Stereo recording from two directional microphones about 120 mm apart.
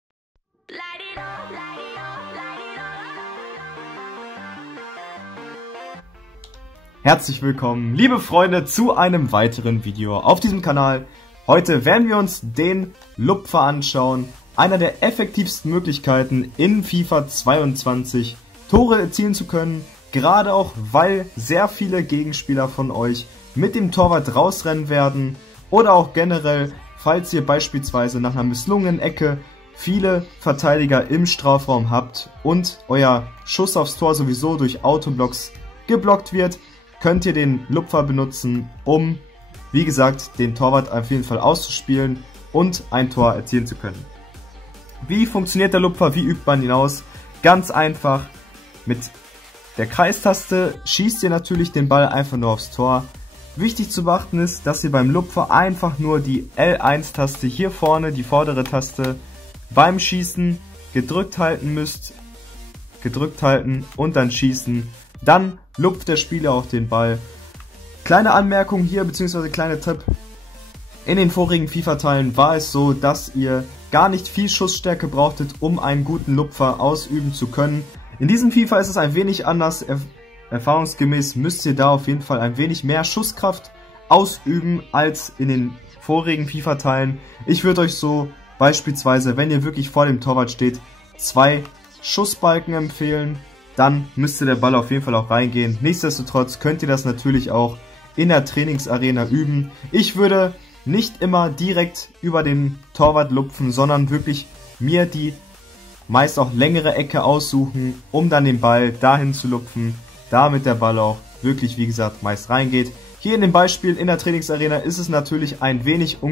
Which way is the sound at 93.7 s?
25° left (ahead or behind).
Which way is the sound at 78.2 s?
20° left (ahead or behind).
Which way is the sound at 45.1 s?
20° left (ahead or behind).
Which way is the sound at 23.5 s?
30° left (ahead or behind).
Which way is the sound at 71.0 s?
25° left (ahead or behind).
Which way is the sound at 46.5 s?
30° left (ahead or behind).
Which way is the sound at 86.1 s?
10° left (ahead or behind).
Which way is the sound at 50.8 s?
35° left (ahead or behind).